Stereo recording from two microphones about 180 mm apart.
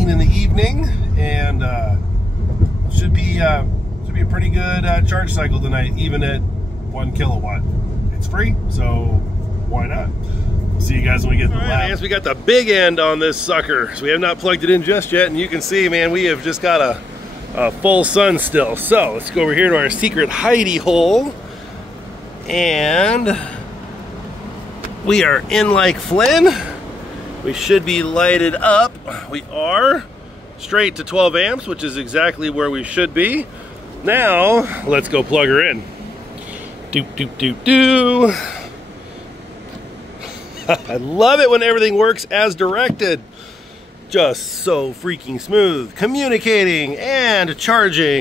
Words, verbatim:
in the evening, and uh, should be uh, should be a pretty good uh, charge cycle tonight, even at one kilowatt. It's free, so why not? We'll see you guys when we get to the lab. Right, we got the big end on this sucker, so we have not plugged it in just yet, and you can see, man, we have just got a, a full sun still. So let's go over here to our secret hidey hole, and we are in like Flynn. We should be lighted up. We are straight to twelve amps, which is exactly where we should be. Now, let's go plug her in. Doop, doop, doop, doo. I love it when everything works as directed. Just so freaking smooth. Communicating and charging.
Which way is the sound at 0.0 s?
Centre (ahead or behind).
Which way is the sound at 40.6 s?
Centre (ahead or behind).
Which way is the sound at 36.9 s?
5° right (ahead or behind).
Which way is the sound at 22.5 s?
Centre (ahead or behind).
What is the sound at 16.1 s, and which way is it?
Speech, centre (ahead or behind).